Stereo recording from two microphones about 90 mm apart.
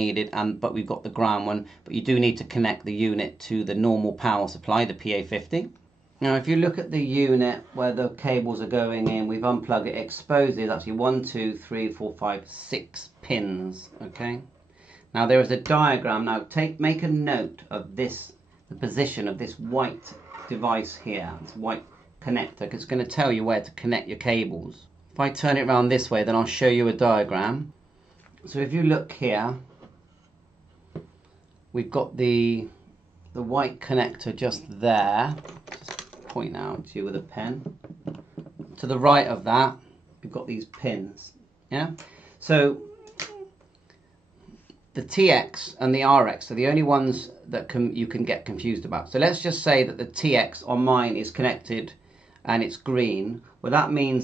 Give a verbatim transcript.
needed, and but we've got the ground one, but you do need to connect the unit to the normal power supply, the P A fifty. Now if you look at the unit where the cables are going in, we've unplugged it, exposes actually one, two, three, four, five, six pins. Okay, now there is a diagram. Now take make a note of this, the position of this white device here, this white connector, because it's going to tell you where to connect your cables. If I turn it around this way, then I'll show you a diagram. So if you look here, we've got the the white connector just there. Just point out to you with a pen. To the right of that, we've got these pins. Yeah. So the T X and the R X are the only ones that can, you can get confused about. So let's just say that the T X on mine is connected and it's green. Well, that means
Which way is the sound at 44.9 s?
10° right (ahead or behind).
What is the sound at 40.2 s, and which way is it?
Speech, 20° right (ahead or behind).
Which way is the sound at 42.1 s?
20° right (ahead or behind).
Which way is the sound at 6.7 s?
15° right (ahead or behind).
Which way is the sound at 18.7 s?
20° right (ahead or behind).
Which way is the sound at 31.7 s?
10° right (ahead or behind).